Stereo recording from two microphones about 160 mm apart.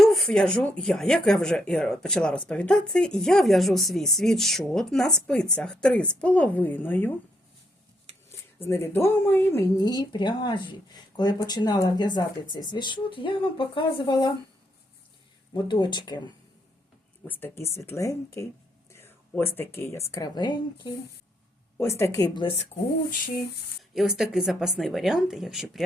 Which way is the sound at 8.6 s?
15° left (ahead or behind).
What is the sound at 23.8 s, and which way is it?
Speech, centre (ahead or behind).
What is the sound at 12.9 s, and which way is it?
Speech, 30° left (ahead or behind).